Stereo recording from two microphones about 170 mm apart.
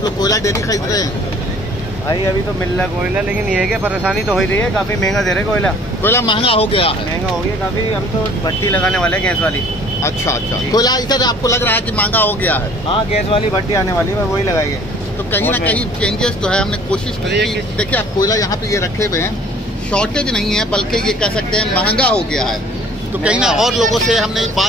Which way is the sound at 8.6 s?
5° left (ahead or behind).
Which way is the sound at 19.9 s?
5° left (ahead or behind).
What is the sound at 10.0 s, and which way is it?
Speech, 20° left (ahead or behind).